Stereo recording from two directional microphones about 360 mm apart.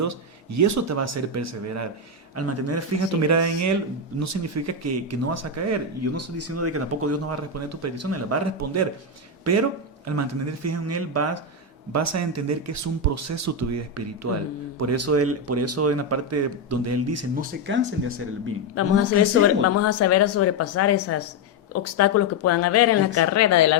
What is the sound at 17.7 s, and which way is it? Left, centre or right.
Speech, right.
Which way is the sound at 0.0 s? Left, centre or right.
Right.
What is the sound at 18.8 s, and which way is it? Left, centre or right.
Speech, left.